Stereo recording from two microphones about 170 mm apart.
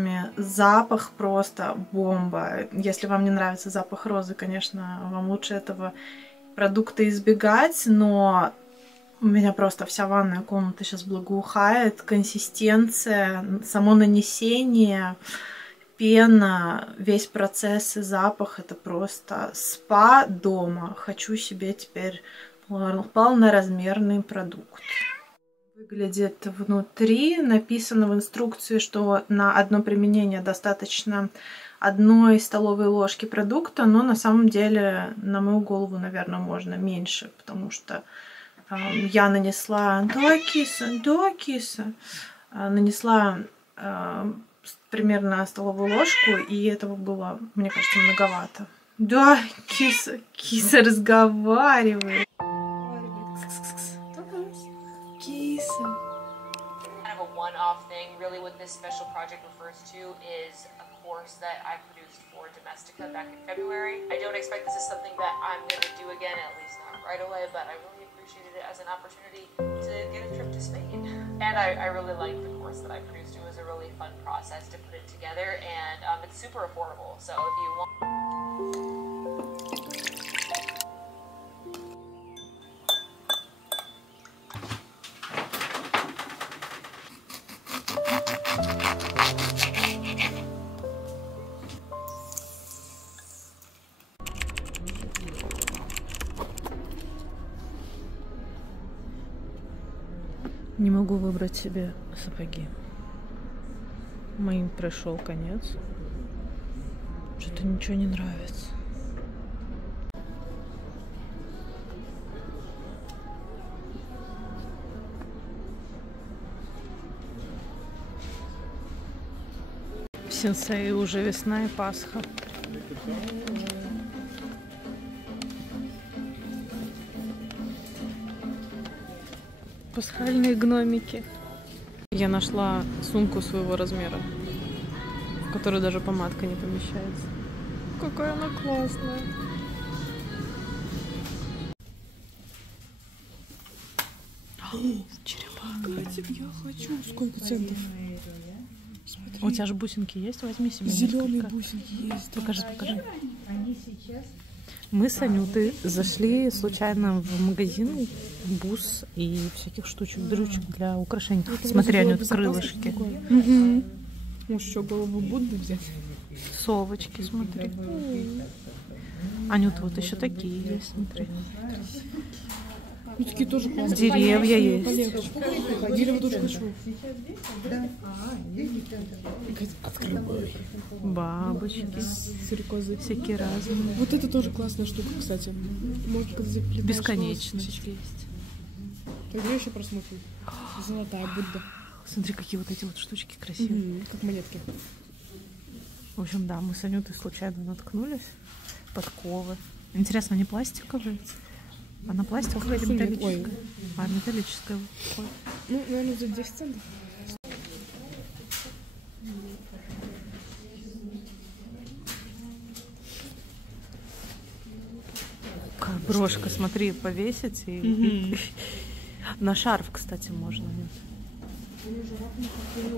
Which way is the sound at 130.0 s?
5° right (ahead or behind).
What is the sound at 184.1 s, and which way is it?
A woman's voice, 45° right (ahead or behind).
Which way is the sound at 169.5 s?
5° right (ahead or behind).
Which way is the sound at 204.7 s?
Centre (ahead or behind).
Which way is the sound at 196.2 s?
Centre (ahead or behind).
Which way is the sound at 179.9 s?
55° right (ahead or behind).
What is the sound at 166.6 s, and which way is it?
A woman's voice, centre (ahead or behind).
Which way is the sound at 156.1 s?
20° right (ahead or behind).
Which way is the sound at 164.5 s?
40° right (ahead or behind).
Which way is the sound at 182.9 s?
5° right (ahead or behind).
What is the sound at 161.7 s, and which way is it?
Speech, 10° right (ahead or behind).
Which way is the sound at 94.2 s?
Centre (ahead or behind).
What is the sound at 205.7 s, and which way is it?
Speech, 60° right (ahead or behind).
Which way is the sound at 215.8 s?
15° right (ahead or behind).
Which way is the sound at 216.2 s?
10° right (ahead or behind).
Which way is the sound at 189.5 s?
50° right (ahead or behind).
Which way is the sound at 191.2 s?
10° right (ahead or behind).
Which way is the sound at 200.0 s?
Centre (ahead or behind).